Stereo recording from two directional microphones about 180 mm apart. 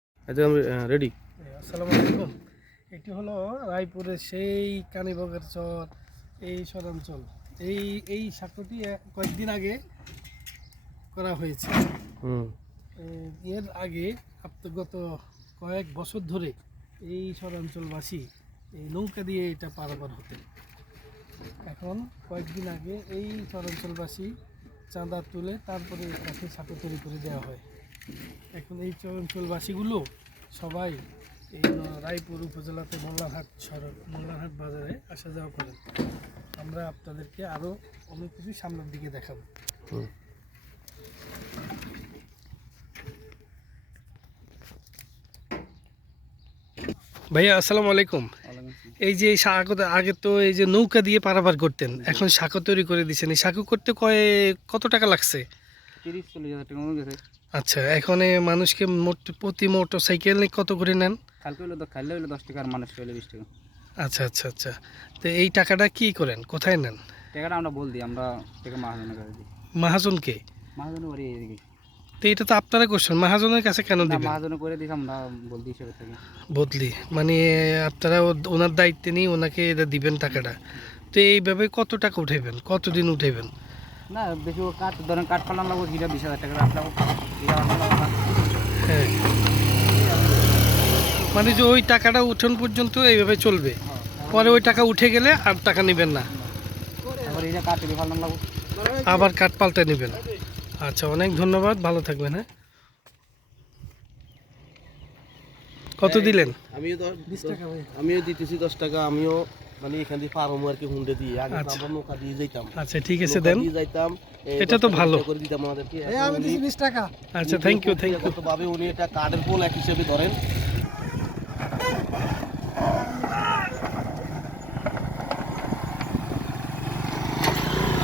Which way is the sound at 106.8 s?
90° right.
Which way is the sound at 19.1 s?
45° right (ahead or behind).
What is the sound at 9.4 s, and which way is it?
Speech, 55° right (ahead or behind).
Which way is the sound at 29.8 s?
30° right (ahead or behind).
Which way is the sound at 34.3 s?
60° left (ahead or behind).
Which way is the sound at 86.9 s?
25° right (ahead or behind).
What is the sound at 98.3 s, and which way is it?
Vehicle, 55° right (ahead or behind).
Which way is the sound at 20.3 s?
55° left (ahead or behind).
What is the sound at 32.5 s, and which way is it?
Speech, 25° left (ahead or behind).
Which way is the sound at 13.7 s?
35° right (ahead or behind).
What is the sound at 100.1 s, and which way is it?
Vehicle, 55° right (ahead or behind).